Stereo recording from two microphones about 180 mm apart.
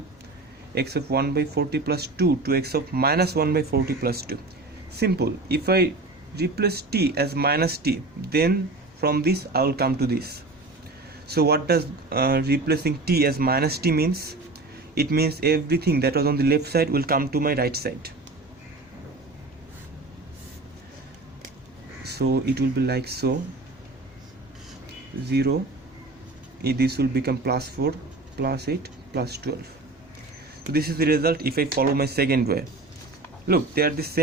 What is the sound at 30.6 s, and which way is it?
Speech, 60° right (ahead or behind).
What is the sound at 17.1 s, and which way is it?
Speech, 55° right (ahead or behind).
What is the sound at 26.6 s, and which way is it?
Speech, 65° right (ahead or behind).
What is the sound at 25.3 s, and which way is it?
Speech, 65° right (ahead or behind).